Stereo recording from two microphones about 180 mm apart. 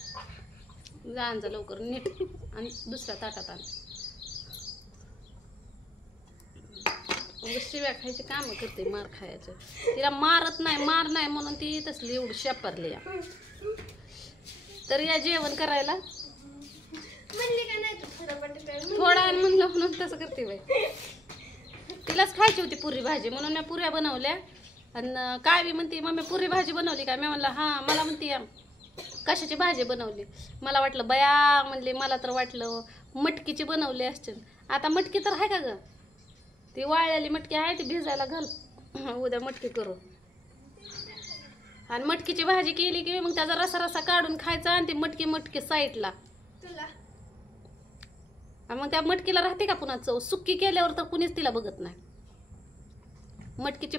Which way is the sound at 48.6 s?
5° right (ahead or behind).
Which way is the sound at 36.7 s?
Centre (ahead or behind).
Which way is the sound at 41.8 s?
5° right (ahead or behind).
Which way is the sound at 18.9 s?
Centre (ahead or behind).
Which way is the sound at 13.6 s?
20° right (ahead or behind).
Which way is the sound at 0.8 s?
Centre (ahead or behind).